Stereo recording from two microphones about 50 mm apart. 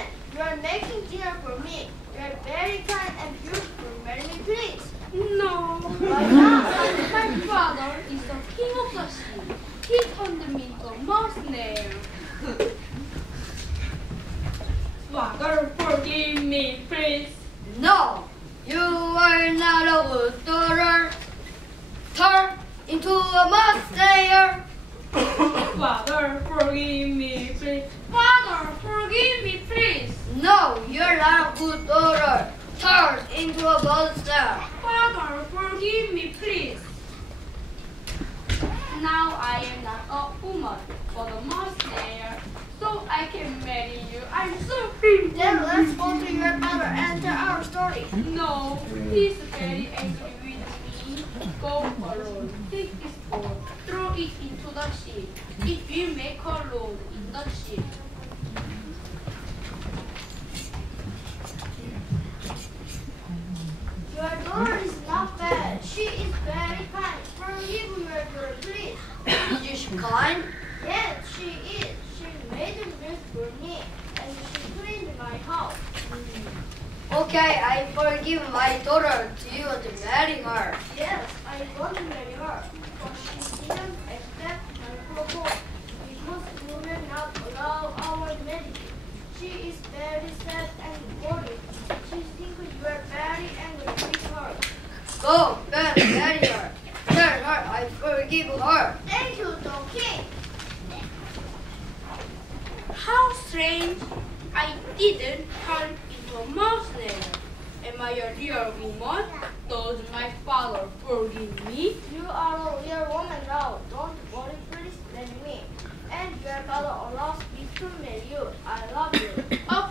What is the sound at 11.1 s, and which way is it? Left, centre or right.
A woman's voice, centre.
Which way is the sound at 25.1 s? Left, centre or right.
Right.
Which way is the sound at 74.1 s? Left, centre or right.
Centre.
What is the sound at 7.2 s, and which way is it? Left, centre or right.
A woman's voice, centre.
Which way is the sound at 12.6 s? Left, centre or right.
Right.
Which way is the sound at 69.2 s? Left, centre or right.
Left.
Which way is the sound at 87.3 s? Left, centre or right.
Centre.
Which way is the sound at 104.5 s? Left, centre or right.
Centre.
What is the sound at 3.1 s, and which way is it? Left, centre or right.
Child singing, centre.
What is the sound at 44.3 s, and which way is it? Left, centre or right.
A child's voice, centre.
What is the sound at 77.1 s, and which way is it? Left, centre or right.
A woman's voice, centre.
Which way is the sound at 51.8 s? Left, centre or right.
Right.